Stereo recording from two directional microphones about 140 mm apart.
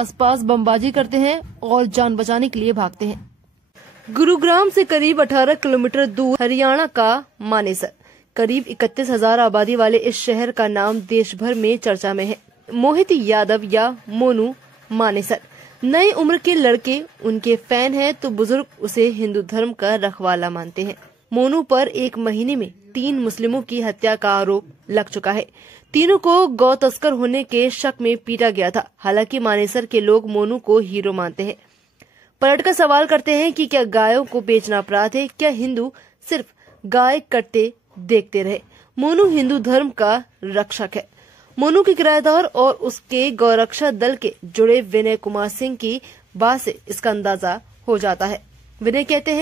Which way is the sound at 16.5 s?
20° right (ahead or behind).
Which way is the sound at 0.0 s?
45° right (ahead or behind).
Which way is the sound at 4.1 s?
15° right (ahead or behind).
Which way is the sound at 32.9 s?
15° right (ahead or behind).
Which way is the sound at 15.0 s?
20° right (ahead or behind).